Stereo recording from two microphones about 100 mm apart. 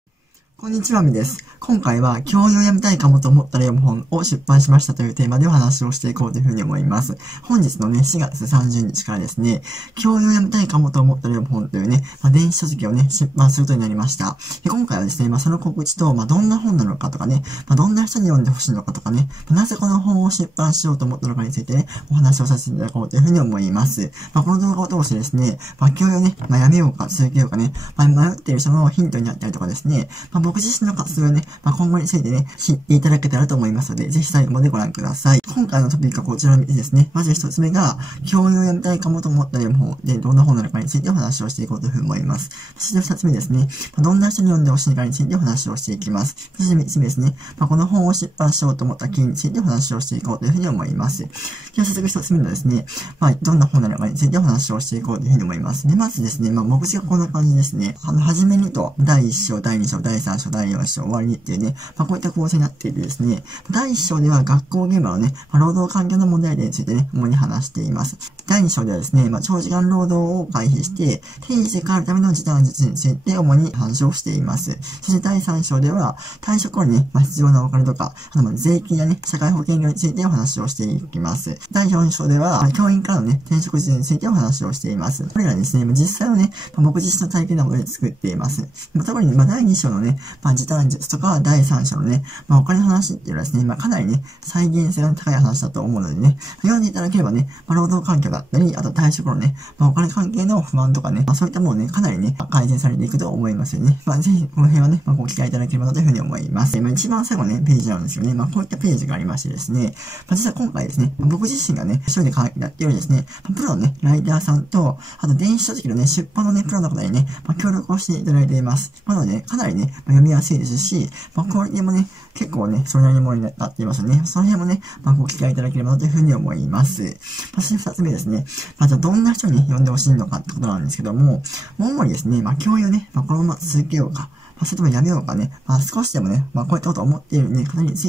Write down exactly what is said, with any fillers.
こんにちは、みです。今回は、教養をやめたいかもと思ったら読む本を出版しましたというテーマでお話をしていこうというふうに思います。本日のね、しがつさんじゅうにちからですね、教養をやめたいかもと思ったら読む本というね、まあ、電子書籍をね、出版することになりました。で今回はですね、まあ、その告知と、まあ、どんな本なのかとかね、まあ、どんな人に読んでほしいのかとかね、まあ、なぜこの本を出版しようと思ったのかについてね、お話をさせていただこうというふうに思います。まあ、この動画を通してですね、まあ、教養をね、まあ、やめようか、続けようかね、まあ、迷っている人のヒントになったりとかですね、まあ、僕自身の活動をね、まあ、今後についてね、知っていただけたらと思いますので、ぜひ最後までご覧ください。今回のトピックはこちらのみっつですね。まず一つ目が、教養をやめたいかもと思った読む本で、どんな本なのかについてお話をしていこうというふうに思います。そして二つ目ですね、まあ、どんな人に読んでほしいかについてお話をしていきます。そして三つ目ですね、まあ、この本を出版しようと思った経緯についてお話をしていこうというふうに思います。では早速一つ目のですね、まあ、どんな本なのかについてお話をしていこうというふうに思います。で、まずですね、まあ、目次がこんな感じですね。あの、はじめにと、だいいっ章、だいに章、だいさん章、だいよん章、終わりにっていうね、まあ、こういった構成になっていてですね、だいいっ章では学校現場のね、まあ、労働環境の問題点についてね、主に話しています。だいに章ではですね、まあ、長時間労働を回避して、定時で変わるための時短術について主に話をしています。そしてだいさん章では、退職後にね、まあ、必要なお金とか、あと税金やね、社会保険料についてお話をしていきます。だいよん章では、まあ、教員からのね、転職時についてお話をしています。これらですね、実際のね、まあ、僕自身の体験などで作っています。まあ、特に、まあ、だいに章のね、まあ、時短術とか、だいさん章のね、まあ、お金の話っていうのはですね、まあ、かなりね、再現性の高い話だと思うのでね、読んでいただければね、まあ、労働環境だったり、あと退職のね、まあ、お金関係の不満とかね、まあ、そういったものね、かなりね、改善されていくと思いますよね。まあ、ぜひ、この辺はね、まあ、ご期待いただければなというふうに思います。まあ、一番最後のね、ページなんですよね。まあ、こういったページがありましてですね、まあ、実は今回ですね、僕自身がね、一人でやっているですね、プロのね、ライターさんと、あと電子書籍のね、出版のね、プロの方にね、まあ、協力をしていただいています。なので、ね、かなりね、まあ、読みやすいですし、まあ、クオリティもね、結構ね、それなりにものになっていますね。その辺もね、まあ、ご期待いただければなというふうに思います。まあ、そして二つ目ですね。まあ、じゃあどんな人に読んでほしいのかってことなんですけども、主にですね、まあ、教養ね、まあ、このまま続けようか、まあ、それともやめようかね、まあ、少しでもね、まあ、こういったことを思っているね、方につい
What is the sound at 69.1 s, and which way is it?
Speech, 35° right (ahead or behind).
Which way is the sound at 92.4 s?
40° right (ahead or behind).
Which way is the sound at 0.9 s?
25° right (ahead or behind).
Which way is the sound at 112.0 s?
40° right (ahead or behind).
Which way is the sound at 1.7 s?
35° right (ahead or behind).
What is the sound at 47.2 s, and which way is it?
Speech, 40° right (ahead or behind).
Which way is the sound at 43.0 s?
40° right (ahead or behind).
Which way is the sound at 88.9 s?
40° right (ahead or behind).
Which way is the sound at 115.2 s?
45° right (ahead or behind).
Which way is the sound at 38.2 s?
40° right (ahead or behind).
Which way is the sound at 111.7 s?
25° right (ahead or behind).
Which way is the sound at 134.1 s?
40° right (ahead or behind).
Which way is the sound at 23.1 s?
40° right (ahead or behind).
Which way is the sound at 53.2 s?
40° right (ahead or behind).